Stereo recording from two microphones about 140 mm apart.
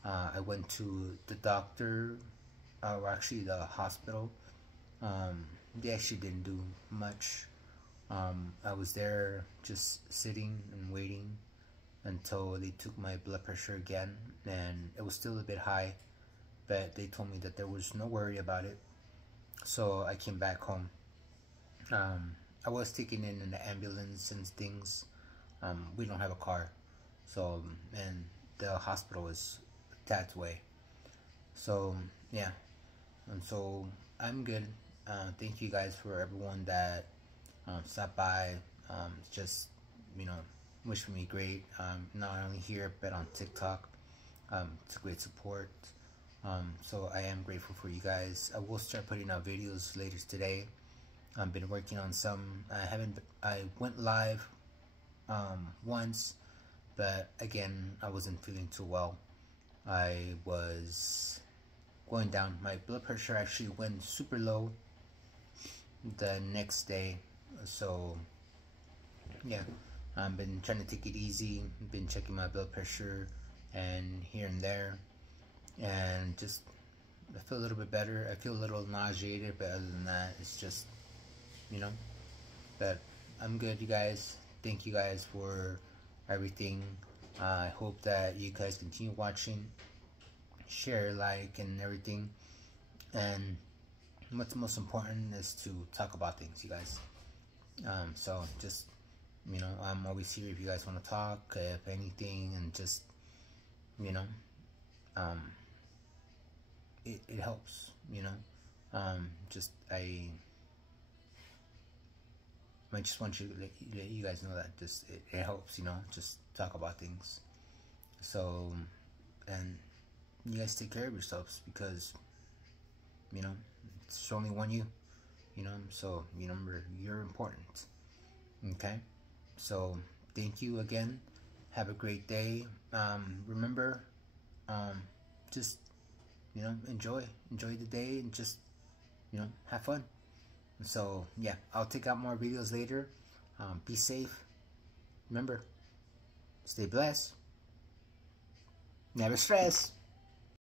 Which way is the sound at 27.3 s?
60° right (ahead or behind).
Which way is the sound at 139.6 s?
55° right (ahead or behind).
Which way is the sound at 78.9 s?
55° right (ahead or behind).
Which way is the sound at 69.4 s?
55° right (ahead or behind).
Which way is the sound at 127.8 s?
60° right (ahead or behind).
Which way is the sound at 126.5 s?
35° right (ahead or behind).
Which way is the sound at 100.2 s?
55° right (ahead or behind).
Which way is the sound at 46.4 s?
55° right (ahead or behind).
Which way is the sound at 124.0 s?
55° right (ahead or behind).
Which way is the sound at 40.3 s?
25° right (ahead or behind).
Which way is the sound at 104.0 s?
50° right (ahead or behind).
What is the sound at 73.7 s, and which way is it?
Speech, 60° right (ahead or behind).